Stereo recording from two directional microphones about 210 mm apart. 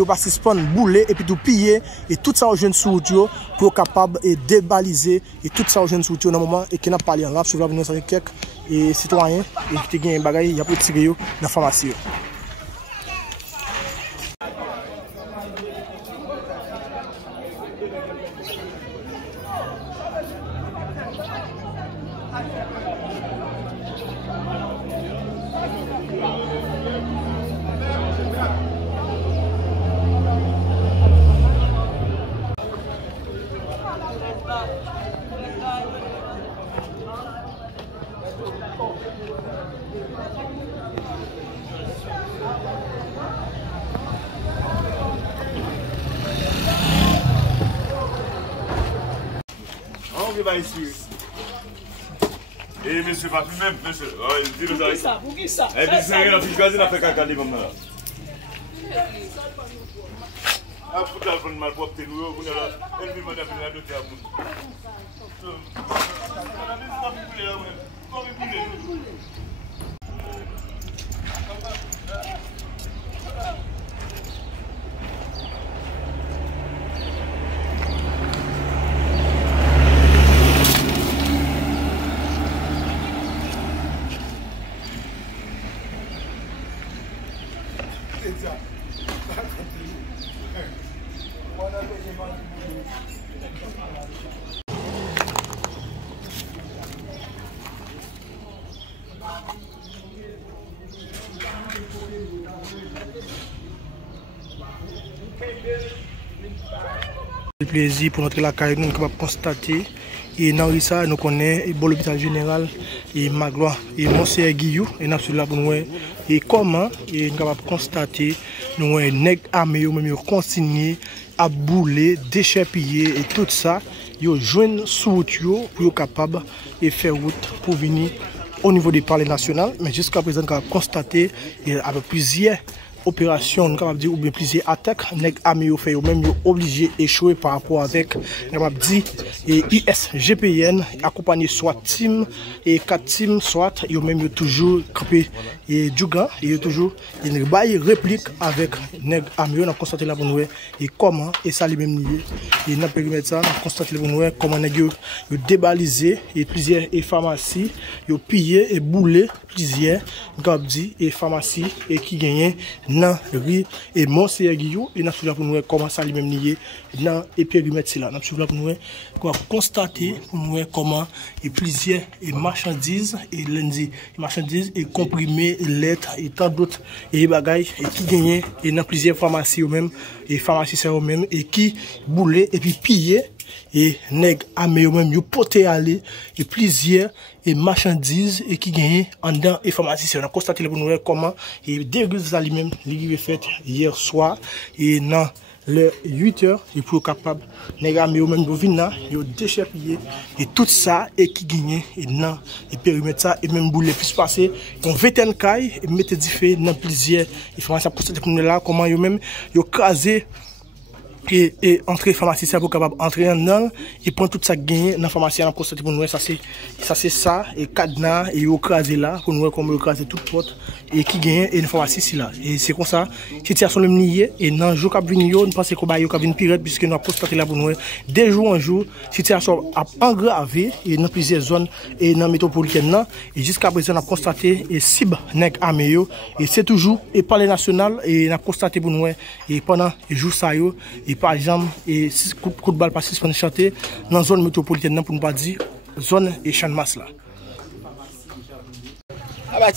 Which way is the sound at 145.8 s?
10° left (ahead or behind).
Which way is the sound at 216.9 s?
5° left (ahead or behind).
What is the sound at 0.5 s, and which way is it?
Speech, 15° left (ahead or behind).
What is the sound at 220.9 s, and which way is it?
Speech, 10° left (ahead or behind).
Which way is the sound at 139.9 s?
20° left (ahead or behind).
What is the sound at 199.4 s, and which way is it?
Speech, 10° left (ahead or behind).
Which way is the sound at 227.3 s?
10° left (ahead or behind).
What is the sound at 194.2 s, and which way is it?
Speech, 10° left (ahead or behind).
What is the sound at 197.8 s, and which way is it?
Speech, 20° left (ahead or behind).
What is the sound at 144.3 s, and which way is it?
Speech, 25° left (ahead or behind).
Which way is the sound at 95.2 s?
15° right (ahead or behind).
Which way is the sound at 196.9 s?
10° left (ahead or behind).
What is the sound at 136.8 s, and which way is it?
Speech, 25° left (ahead or behind).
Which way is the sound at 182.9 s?
30° left (ahead or behind).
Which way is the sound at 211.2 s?
10° left (ahead or behind).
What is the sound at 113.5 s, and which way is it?
Speech, 5° left (ahead or behind).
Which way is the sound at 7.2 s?
25° right (ahead or behind).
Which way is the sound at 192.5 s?
30° left (ahead or behind).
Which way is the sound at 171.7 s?
10° left (ahead or behind).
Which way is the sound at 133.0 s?
20° left (ahead or behind).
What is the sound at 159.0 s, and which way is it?
Speech, 25° left (ahead or behind).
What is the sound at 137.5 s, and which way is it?
Speech, 10° left (ahead or behind).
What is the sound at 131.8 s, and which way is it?
Speech, 5° left (ahead or behind).